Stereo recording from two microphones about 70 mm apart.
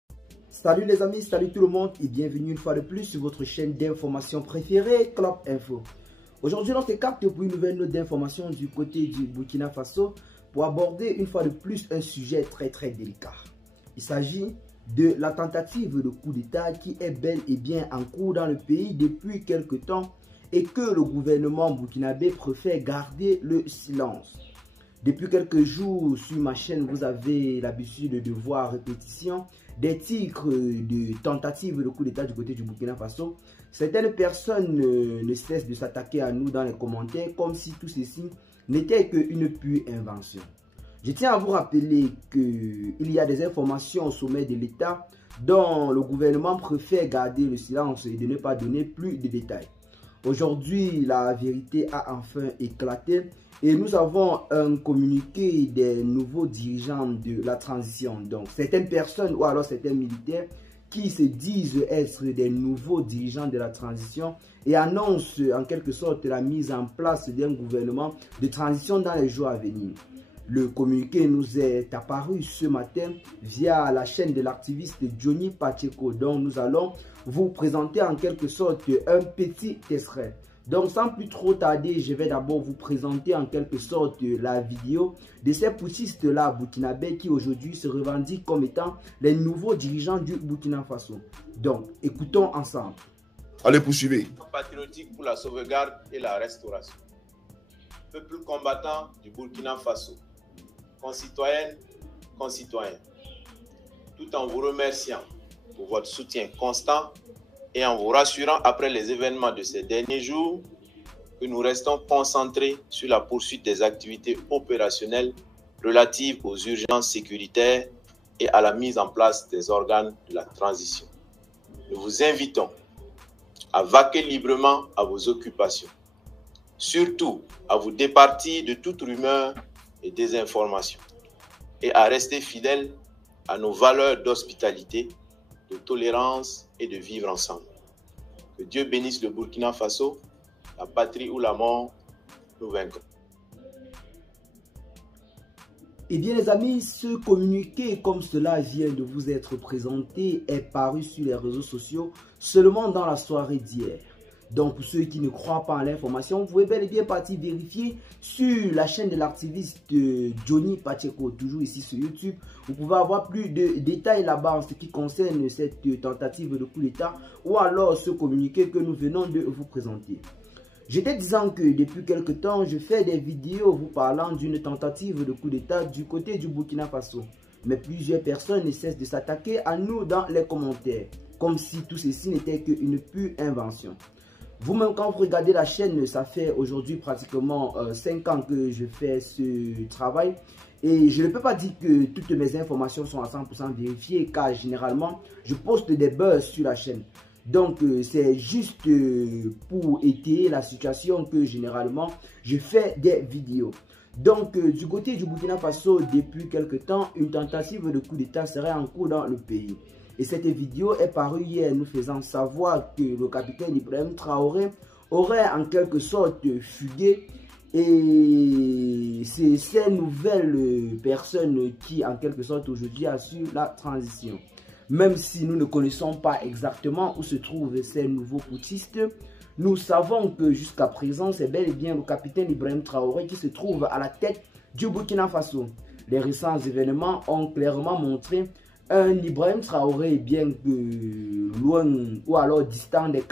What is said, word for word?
Salut les amis, salut tout le monde et bienvenue une fois de plus sur votre chaîne d'information préférée, Clop Info. Aujourd'hui, on se capte pour une nouvelle note d'information du côté du Burkina Faso pour aborder une fois de plus un sujet très très délicat. Il s'agit de la tentative de coup d'État qui est bel et bien en cours dans le pays depuis quelque temps et que le gouvernement burkinabé préfère garder le silence. Depuis quelques jours sur ma chaîne, vous avez l'habitude de voir répétition des titres de tentatives de coup d'État du côté du Burkina Faso. Certaines personnes ne cessent de s'attaquer à nous dans les commentaires comme si tout ceci n'était qu'une pure invention. Je tiens à vous rappeler qu'il y a des informations au sommet de l'État dont le gouvernement préfère garder le silence et de ne pas donner plus de détails. Aujourd'hui, la vérité a enfin éclaté et nous avons un communiqué des nouveaux dirigeants de la transition. Donc, certaines personnes ou alors certains militaires qui se disent être des nouveaux dirigeants de la transition et annoncent en quelque sorte la mise en place d'un gouvernement de transition dans les jours à venir. Le communiqué nous est apparu ce matin via la chaîne de l'activiste Johnny Pacheco, dont nous allons vous présenter en quelque sorte un petit extrait. Donc sans plus trop tarder, je vais d'abord vous présenter en quelque sorte la vidéo de ces putschistes-là burkinabés qui aujourd'hui se revendiquent comme étant les nouveaux dirigeants du Burkina Faso. Donc écoutons ensemble. Allez, poursuivez. Patriotique pour la sauvegarde et la restauration. Peuple combattant du Burkina Faso. Concitoyennes, concitoyens, tout en vous remerciant pour votre soutien constant et en vous rassurant après les événements de ces derniers jours que nous restons concentrés sur la poursuite des activités opérationnelles relatives aux urgences sécuritaires et à la mise en place des organes de la transition. Nous vous invitons à vaquer librement à vos occupations, surtout à vous départir de toute rumeur et désinformation, et à rester fidèles à nos valeurs d'hospitalité, de tolérance et de vivre ensemble. Que Dieu bénisse le Burkina Faso, la patrie ou la mort, nous vaincrons. Eh bien les amis, ce communiqué comme cela vient de vous être présenté est paru sur les réseaux sociaux seulement dans la soirée d'hier. Donc pour ceux qui ne croient pas à l'information, vous pouvez bel et bien partir vérifier sur la chaîne de l'activiste Johnny Pacheco, toujours ici sur YouTube. Vous pouvez avoir plus de détails là-bas en ce qui concerne cette tentative de coup d'État ou alors ce communiqué que nous venons de vous présenter. J'étais disant que depuis quelque temps, je fais des vidéos vous parlant d'une tentative de coup d'État du côté du Burkina Faso. Mais plusieurs personnes ne cessent de s'attaquer à nous dans les commentaires, comme si tout ceci n'était qu'une pure invention. Vous-même, quand vous regardez la chaîne, ça fait aujourd'hui pratiquement euh, cinq ans que je fais ce travail. Et je ne peux pas dire que toutes mes informations sont à cent pour cent vérifiées, car généralement, je poste des buzz sur la chaîne. Donc, euh, c'est juste euh, pour étayer la situation que généralement, je fais des vidéos. Donc, euh, du côté du Burkina Faso, depuis quelque temps, une tentative de coup d'État serait en cours dans le pays. Et cette vidéo est parue hier nous faisant savoir que le capitaine Ibrahim Traoré aurait en quelque sorte fugué. Et c'est ces nouvelles personnes qui en quelque sorte aujourd'hui assurent la transition. Même si nous ne connaissons pas exactement où se trouvent ces nouveaux putschistes, nous savons que jusqu'à présent c'est bel et bien le capitaine Ibrahim Traoré qui se trouve à la tête du Burkina Faso. Les récents événements ont clairement montré un Ibrahim Traoré bien que loin ou alors distant des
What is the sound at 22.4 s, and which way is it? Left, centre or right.
Speech, left.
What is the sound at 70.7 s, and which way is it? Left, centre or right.
Speech, left.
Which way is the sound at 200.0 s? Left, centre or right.
Left.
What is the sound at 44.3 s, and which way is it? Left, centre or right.
Speech, left.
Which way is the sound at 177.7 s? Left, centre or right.
Left.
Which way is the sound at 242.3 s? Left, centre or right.
Left.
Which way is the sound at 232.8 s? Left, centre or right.
Left.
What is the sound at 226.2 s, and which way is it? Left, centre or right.
Speech, left.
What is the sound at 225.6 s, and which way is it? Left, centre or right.
Speech, centre.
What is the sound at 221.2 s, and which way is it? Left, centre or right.
Speech, left.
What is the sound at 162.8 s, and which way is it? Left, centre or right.
Speech, left.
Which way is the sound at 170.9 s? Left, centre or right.
Left.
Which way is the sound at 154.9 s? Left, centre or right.
Left.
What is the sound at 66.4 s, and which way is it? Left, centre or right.
Speech, left.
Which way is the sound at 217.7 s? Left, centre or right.
Left.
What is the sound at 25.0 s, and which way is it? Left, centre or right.
Speech, left.